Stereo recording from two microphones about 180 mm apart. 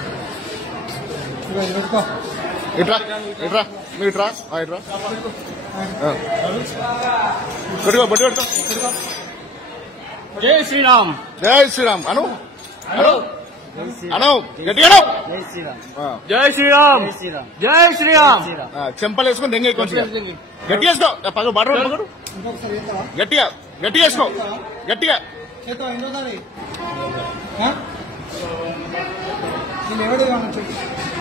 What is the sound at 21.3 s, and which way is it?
A man's voice, centre (ahead or behind).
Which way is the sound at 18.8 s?
Centre (ahead or behind).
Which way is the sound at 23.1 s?
Centre (ahead or behind).